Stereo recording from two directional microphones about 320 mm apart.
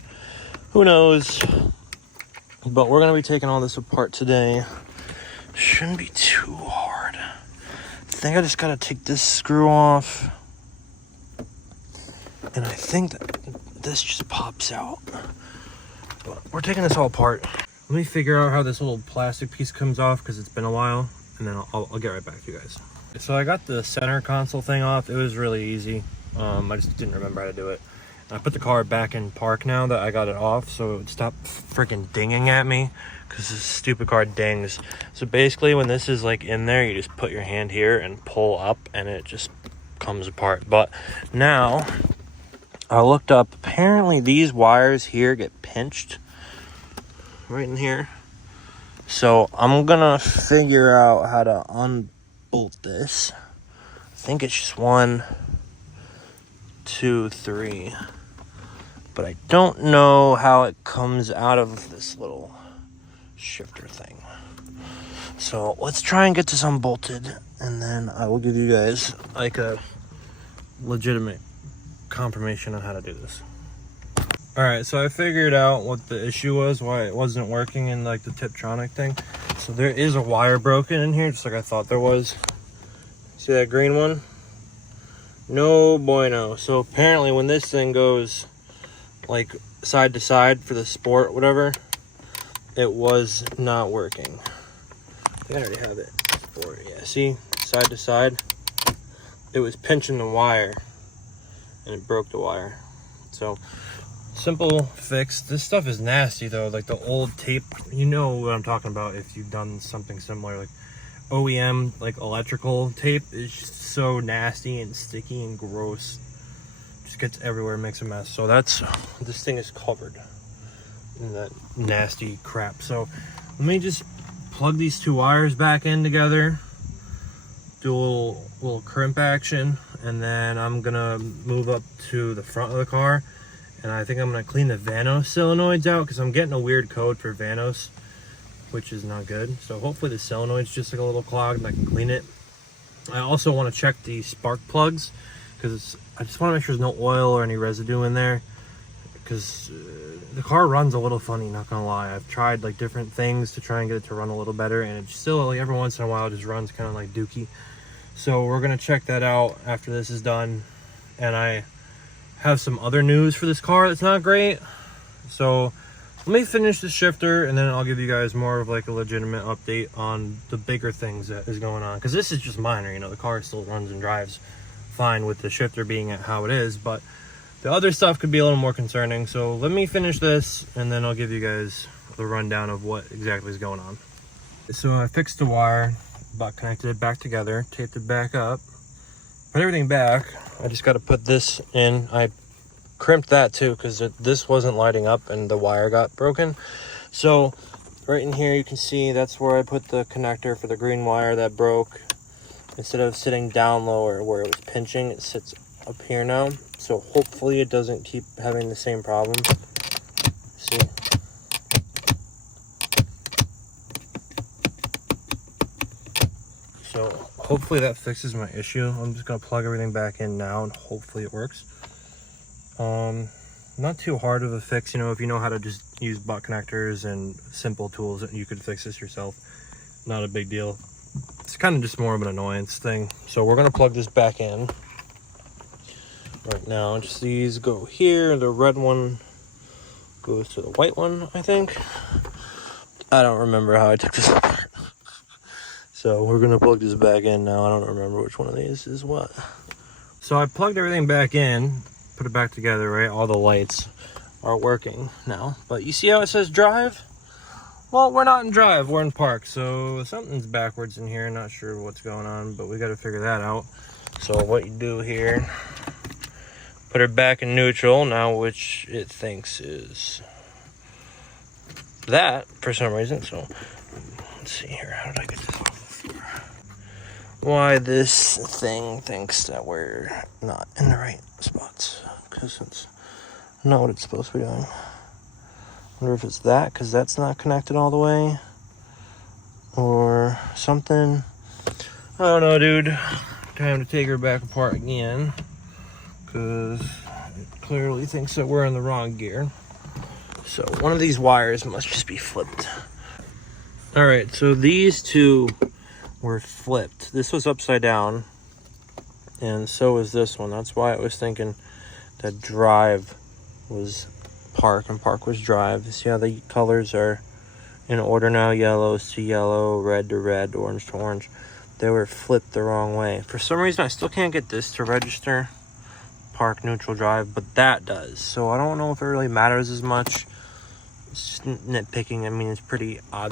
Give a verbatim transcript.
who knows? But we're going to be taking all this apart today. Shouldn't be too hard. I think I just got to take this screw off. And I think that this just pops out. But we're taking this all apart. Let me figure out how this little plastic piece comes off because it's been a while. And then I'll, I'll get right back to you guys. So I got the center console thing off. It was really easy. Um, I just didn't remember how to do it. And I put the car back in park now that I got it off so it would stop freaking dinging at me because this stupid car dings. So basically when this is like in there, you just put your hand here and pull up and it just comes apart. But now I looked up, apparently these wires here get pinched right in here. So I'm gonna figure out how to unbolt this. I think it's just one, two, three. But I don't know how it comes out of this little shifter thing. So let's try and get this unbolted, and then I will give you guys like a legitimate confirmation on how to do this. All right, so I figured out what the issue was, why it wasn't working in like the Tiptronic thing. So there is a wire broken in here, just like I thought there was. See that green one? No bueno. So apparently when this thing goes like side to side for the sport, whatever, it was not working. I think I already have it. Or yeah, see, side to side. It was pinching the wire, and it broke the wire. So. Simple fix. This stuff is nasty though, like the old tape. You know what I'm talking about if you've done something similar, like O E M, like electrical tape is just so nasty and sticky and gross. Just gets everywhere, makes a mess. So that's, this thing is covered in that nasty crap. So let me just plug these two wires back in together, do a little, little crimp action, and then I'm gonna move up to the front of the car. And I think I'm going to clean the Vanos solenoids out because I'm getting a weird code for Vanos, which is not good. So hopefully the solenoid's just like a little clogged and I can clean it. I also want to check the spark plugs because I just want to make sure there's no oil or any residue in there. Because uh, the car runs a little funny, not going to lie. I've tried like different things to try and get it to run a little better. And it's still like every once in a while it just runs kind of like dookie. So we're going to check that out after this is done. And I have some other news for this car that's not great. So let me finish the shifter and then I'll give you guys more of like a legitimate update on the bigger things that is going on, because this is just minor. You know, the car still runs and drives fine with the shifter being at how it is, but the other stuff could be a little more concerning. So let me finish this and then I'll give you guys the rundown of what exactly is going on. So I fixed the wire, about connected it back together, taped it back up, put everything back. I just got to put this in. I crimped that too because this wasn't lighting up and the wire got broken. So right in here you can see that's where I put the connector for the green wire that broke. Instead of sitting down lower where it was pinching, it sits up here now. So hopefully it doesn't keep having the same problem. See? So hopefully that fixes my issue. I'm just gonna plug everything back in now and hopefully it works. Um, not too hard of a fix, you know, if you know how to just use butt connectors and simple tools, you could fix this yourself. Not a big deal. It's kind of just more of an annoyance thing. So we're gonna plug this back in right now. Just these go here. The red one goes to the white one, I think. I don't remember how I took this apart. So we're gonna plug this back in now. I don't remember which one of these is what. So I plugged everything back in, put it back together, right? All the lights are working now. But you see how it says drive? Well, we're not in drive, we're in park. So something's backwards in here. Not sure what's going on, but we got to figure that out. So what you do here, put it back in neutral now, which it thinks is that for some reason. So let's see here. How did I get this off the floor? Why this thing thinks that we're not in the right spots, because it's not what it's supposed to be doing. I wonder if it's that, because that's not connected all the way, or something. I don't know, dude. Time to take her back apart again, because it clearly thinks that we're in the wrong gear. So one of these wires must just be flipped. All right, so these two were flipped. This was upside down, and so was this one. That's why I was thinking that drive was park and park was drive. See how the colors are in order now? Yellows to yellow, red to red, orange to orange. They were flipped the wrong way. For some reason, I still can't get this to register park, neutral, drive, but that does. So I don't know if it really matters as much. It's just nitpicking. I mean, it's pretty odd.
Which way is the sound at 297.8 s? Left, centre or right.
Centre.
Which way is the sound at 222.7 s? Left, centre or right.
Centre.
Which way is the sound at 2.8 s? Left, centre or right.
Centre.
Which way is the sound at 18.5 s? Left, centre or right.
Centre.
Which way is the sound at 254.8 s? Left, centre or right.
Centre.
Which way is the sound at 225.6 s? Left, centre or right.
Left.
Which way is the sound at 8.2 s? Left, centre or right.
Centre.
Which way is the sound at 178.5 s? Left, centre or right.
Centre.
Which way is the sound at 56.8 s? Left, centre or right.
Centre.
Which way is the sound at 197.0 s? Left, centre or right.
Centre.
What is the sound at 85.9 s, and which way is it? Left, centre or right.
Speech, centre.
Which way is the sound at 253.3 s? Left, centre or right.
Left.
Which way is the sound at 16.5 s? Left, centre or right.
Centre.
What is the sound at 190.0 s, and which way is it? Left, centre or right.
Speech, centre.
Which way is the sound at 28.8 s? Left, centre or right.
Centre.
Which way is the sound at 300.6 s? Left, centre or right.
Centre.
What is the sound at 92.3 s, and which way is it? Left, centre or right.
Camera, centre.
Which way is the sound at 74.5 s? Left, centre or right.
Centre.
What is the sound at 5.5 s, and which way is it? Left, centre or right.
Whispering, centre.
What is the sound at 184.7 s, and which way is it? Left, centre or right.
Speech, right.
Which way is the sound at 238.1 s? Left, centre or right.
Centre.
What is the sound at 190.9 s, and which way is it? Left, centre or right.
Speech, left.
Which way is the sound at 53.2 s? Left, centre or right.
Centre.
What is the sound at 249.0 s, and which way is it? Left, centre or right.
Speech, left.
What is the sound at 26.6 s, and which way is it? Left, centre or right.
Speech, centre.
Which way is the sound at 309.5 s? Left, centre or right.
Centre.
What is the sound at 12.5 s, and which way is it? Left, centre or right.
Speech, centre.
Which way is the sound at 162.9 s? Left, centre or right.
Centre.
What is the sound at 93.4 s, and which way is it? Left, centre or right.
Speech, centre.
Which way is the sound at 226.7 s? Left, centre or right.
Centre.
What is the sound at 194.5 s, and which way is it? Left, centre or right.
Speech, left.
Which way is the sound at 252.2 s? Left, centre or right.
Centre.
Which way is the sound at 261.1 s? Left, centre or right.
Centre.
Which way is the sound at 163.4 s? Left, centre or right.
Centre.